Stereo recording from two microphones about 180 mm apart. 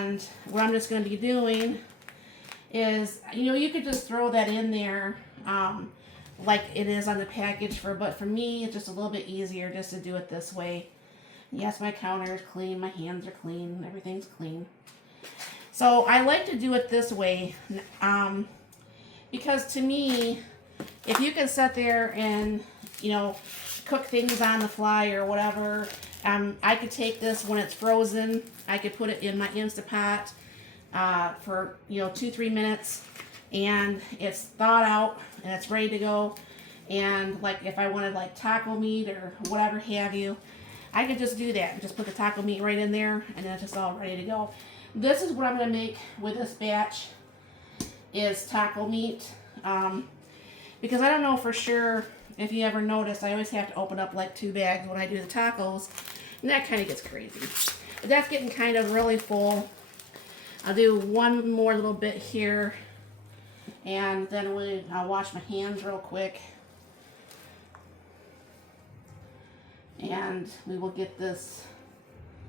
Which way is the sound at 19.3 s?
35° left (ahead or behind).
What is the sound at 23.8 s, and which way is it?
A woman's voice, 35° left (ahead or behind).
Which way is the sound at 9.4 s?
35° left (ahead or behind).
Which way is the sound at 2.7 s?
35° left (ahead or behind).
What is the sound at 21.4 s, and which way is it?
A woman's voice, 45° left (ahead or behind).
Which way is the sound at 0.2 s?
35° left (ahead or behind).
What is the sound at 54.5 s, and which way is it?
Speech, 45° left (ahead or behind).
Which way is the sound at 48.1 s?
25° left (ahead or behind).